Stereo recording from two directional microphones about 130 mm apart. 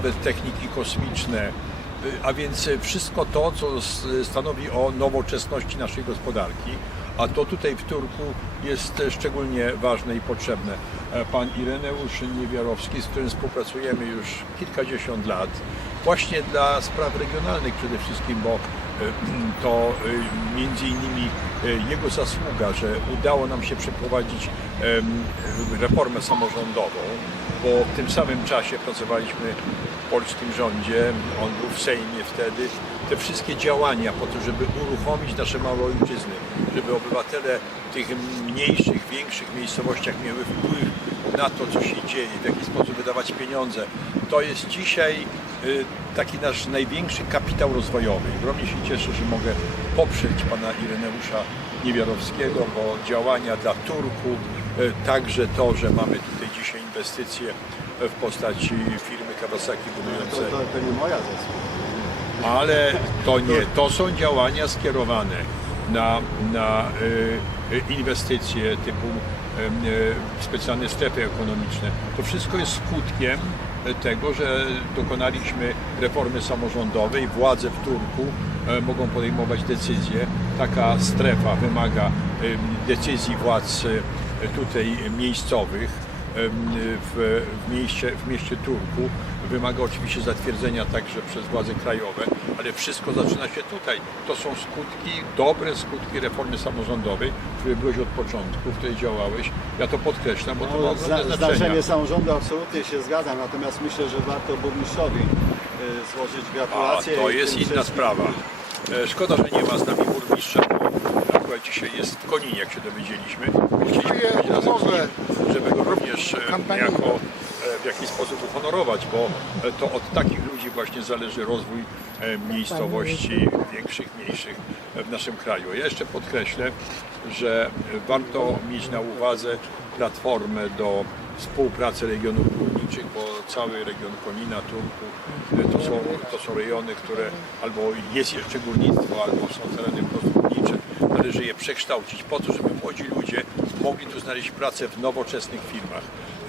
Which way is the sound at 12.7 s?
Centre (ahead or behind).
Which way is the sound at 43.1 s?
Centre (ahead or behind).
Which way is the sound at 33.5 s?
Centre (ahead or behind).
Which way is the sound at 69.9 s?
Centre (ahead or behind).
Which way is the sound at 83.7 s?
Centre (ahead or behind).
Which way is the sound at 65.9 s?
Centre (ahead or behind).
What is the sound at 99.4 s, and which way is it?
Speech, centre (ahead or behind).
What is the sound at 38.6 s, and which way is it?
Speech, centre (ahead or behind).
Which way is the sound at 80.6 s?
Centre (ahead or behind).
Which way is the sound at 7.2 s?
Centre (ahead or behind).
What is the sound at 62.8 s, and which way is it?
Speech, centre (ahead or behind).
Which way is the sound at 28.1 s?
Centre (ahead or behind).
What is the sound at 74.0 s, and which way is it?
Speech, centre (ahead or behind).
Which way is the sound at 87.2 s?
Centre (ahead or behind).